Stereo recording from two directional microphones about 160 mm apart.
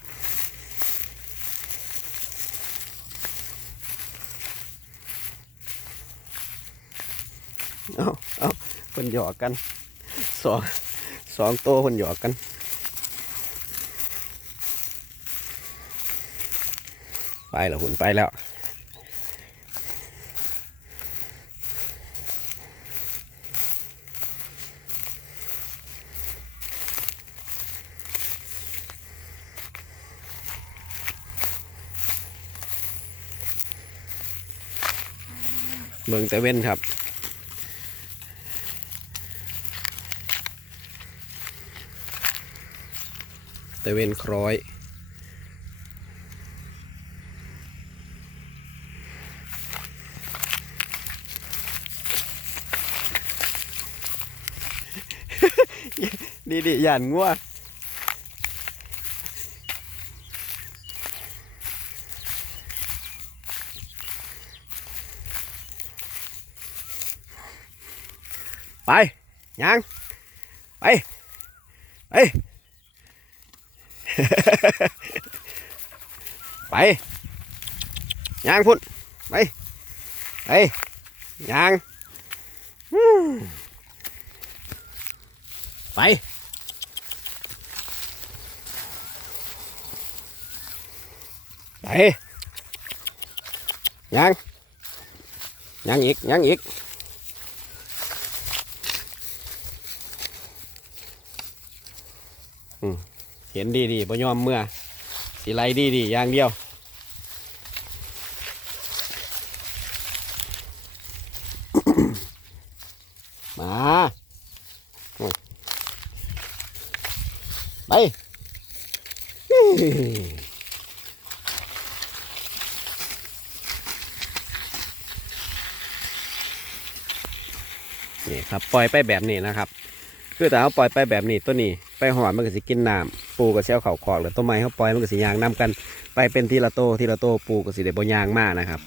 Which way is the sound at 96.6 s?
35° left (ahead or behind).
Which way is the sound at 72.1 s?
10° right (ahead or behind).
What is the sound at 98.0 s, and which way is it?
Walk, 15° left (ahead or behind).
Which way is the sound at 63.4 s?
Centre (ahead or behind).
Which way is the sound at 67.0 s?
25° left (ahead or behind).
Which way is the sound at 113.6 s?
25° left (ahead or behind).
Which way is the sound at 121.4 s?
25° left (ahead or behind).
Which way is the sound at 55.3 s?
5° left (ahead or behind).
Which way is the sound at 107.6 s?
5° left (ahead or behind).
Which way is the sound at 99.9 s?
90° left.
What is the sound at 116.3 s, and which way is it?
Walk, 15° left (ahead or behind).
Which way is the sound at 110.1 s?
40° right (ahead or behind).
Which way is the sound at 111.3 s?
15° left (ahead or behind).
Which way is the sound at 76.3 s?
10° right (ahead or behind).